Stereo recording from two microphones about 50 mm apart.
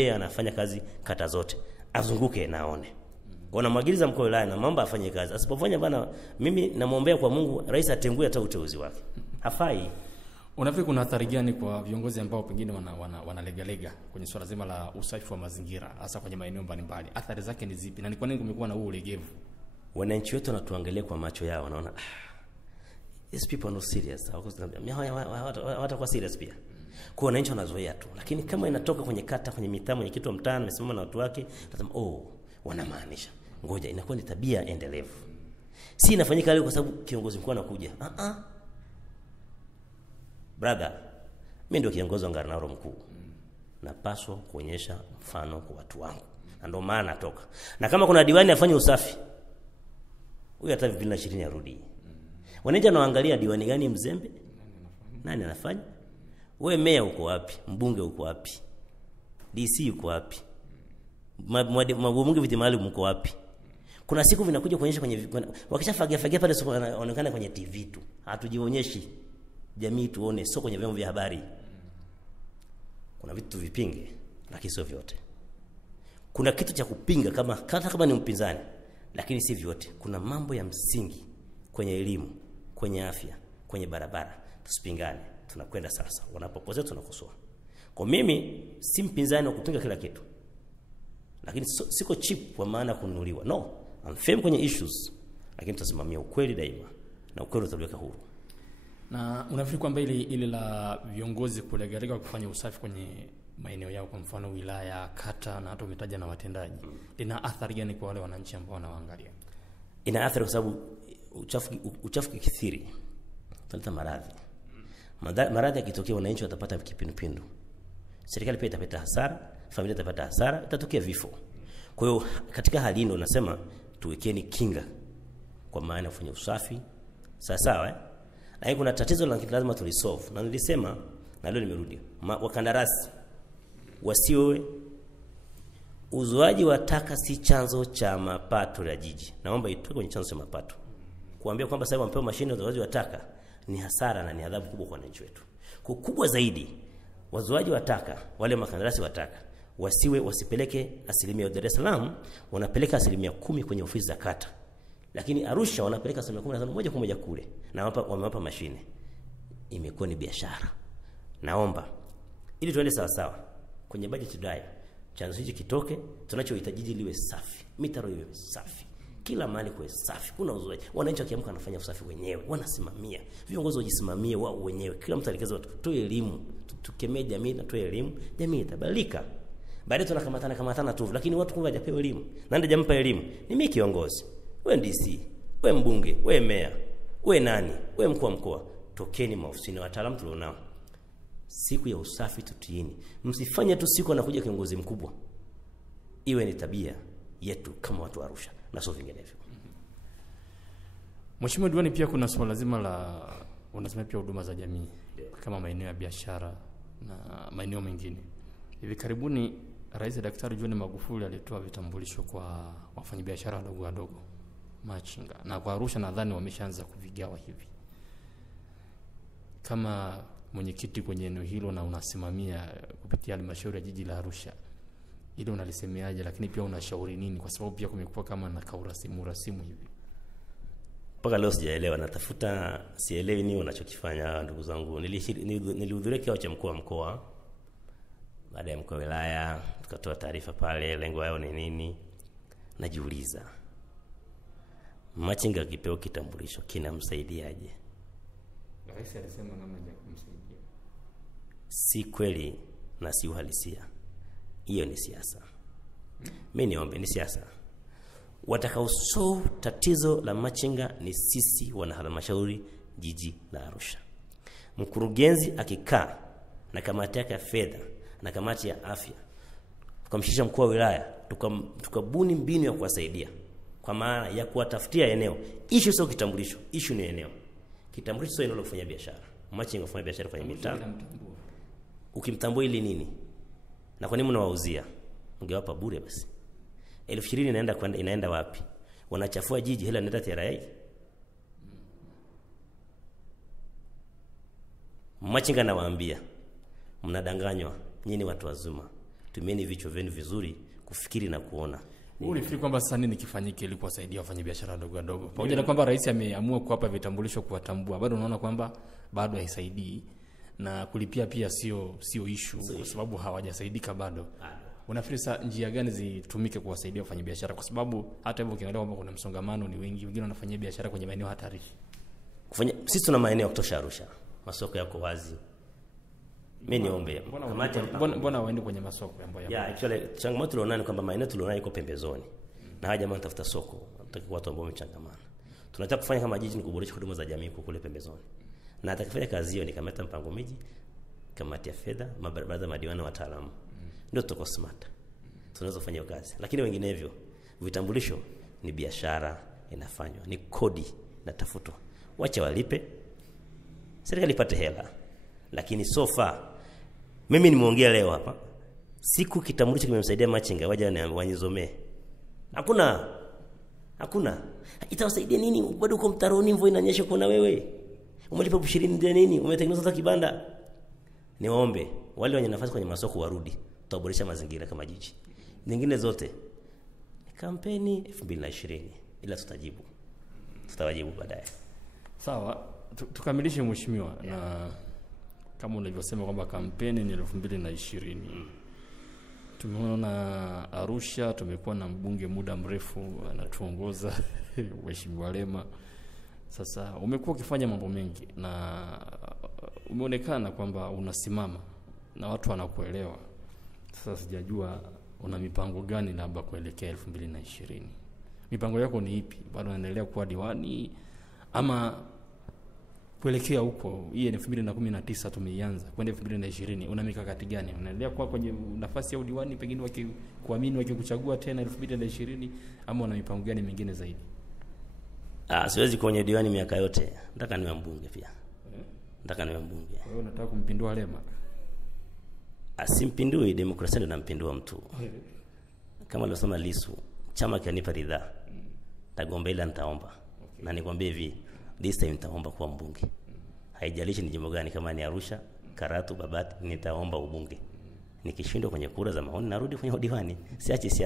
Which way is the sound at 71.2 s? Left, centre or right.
Centre.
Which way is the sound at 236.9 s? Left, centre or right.
Centre.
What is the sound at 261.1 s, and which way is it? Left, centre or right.
A man's voice, centre.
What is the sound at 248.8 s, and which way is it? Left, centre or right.
A man's voice, left.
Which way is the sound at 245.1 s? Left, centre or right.
Centre.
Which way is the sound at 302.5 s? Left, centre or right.
Centre.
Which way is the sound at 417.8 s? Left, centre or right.
Left.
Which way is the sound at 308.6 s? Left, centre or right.
Centre.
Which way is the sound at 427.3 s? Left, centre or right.
Centre.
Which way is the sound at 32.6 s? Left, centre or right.
Centre.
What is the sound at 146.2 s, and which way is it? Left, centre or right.
A man's voice, centre.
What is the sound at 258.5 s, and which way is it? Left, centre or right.
Speech, centre.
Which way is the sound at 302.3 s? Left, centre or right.
Left.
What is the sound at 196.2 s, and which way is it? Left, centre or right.
Speech, centre.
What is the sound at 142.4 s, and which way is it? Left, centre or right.
A man's voice, centre.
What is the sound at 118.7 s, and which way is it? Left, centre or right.
Speech, centre.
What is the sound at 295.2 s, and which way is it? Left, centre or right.
Speech, centre.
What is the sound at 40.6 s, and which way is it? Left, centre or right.
A man's voice, centre.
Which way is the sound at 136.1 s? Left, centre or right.
Centre.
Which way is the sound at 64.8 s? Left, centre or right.
Centre.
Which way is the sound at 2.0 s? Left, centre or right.
Centre.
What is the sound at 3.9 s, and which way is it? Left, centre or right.
A man's voice, centre.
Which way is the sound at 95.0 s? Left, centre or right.
Centre.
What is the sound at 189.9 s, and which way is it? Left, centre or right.
Speech, centre.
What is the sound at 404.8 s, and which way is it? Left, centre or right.
A man's voice, centre.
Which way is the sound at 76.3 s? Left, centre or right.
Centre.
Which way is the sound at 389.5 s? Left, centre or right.
Centre.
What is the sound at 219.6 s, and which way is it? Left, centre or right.
Speech, centre.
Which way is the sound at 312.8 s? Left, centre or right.
Centre.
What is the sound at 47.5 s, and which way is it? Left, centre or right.
A man's voice, centre.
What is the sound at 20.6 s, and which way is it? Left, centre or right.
A man's voice, centre.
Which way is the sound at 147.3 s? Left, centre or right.
Left.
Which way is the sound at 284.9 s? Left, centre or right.
Centre.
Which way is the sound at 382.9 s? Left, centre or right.
Centre.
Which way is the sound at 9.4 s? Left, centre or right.
Right.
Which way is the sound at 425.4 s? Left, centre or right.
Centre.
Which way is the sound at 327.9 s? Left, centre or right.
Left.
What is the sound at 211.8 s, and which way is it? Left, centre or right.
A man's voice, centre.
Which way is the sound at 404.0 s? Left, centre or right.
Left.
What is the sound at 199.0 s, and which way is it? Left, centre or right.
Speech, centre.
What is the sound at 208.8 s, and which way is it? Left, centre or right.
A man's voice, centre.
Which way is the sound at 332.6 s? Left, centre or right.
Centre.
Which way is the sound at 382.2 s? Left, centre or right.
Left.